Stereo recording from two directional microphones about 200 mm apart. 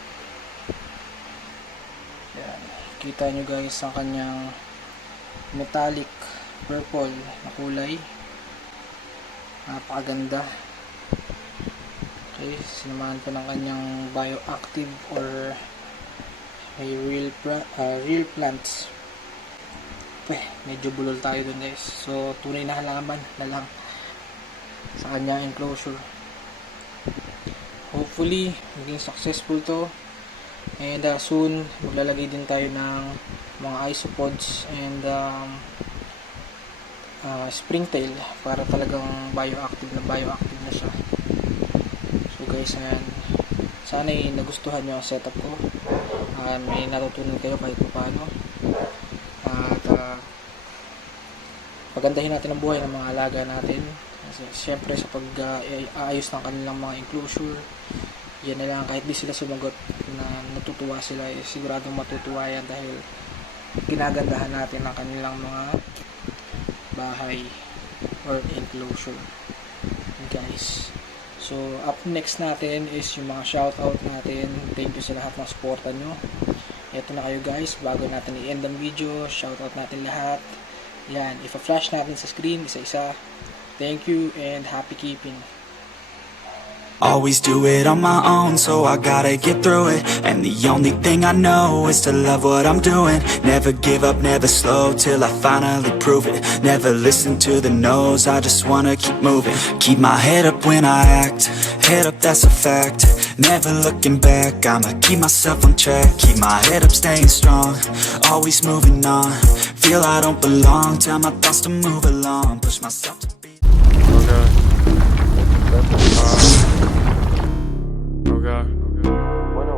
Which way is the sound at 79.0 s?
30° left (ahead or behind).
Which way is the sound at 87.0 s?
Centre (ahead or behind).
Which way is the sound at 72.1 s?
30° left (ahead or behind).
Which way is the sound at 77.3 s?
30° left (ahead or behind).